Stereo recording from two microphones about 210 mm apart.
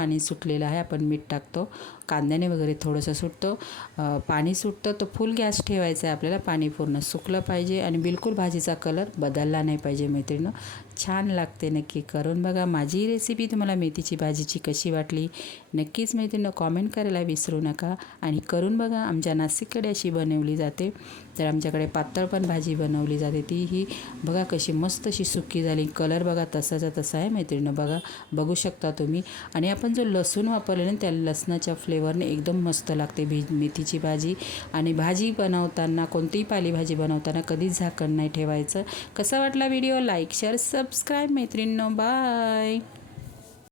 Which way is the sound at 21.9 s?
40° left (ahead or behind).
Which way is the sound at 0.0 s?
40° left (ahead or behind).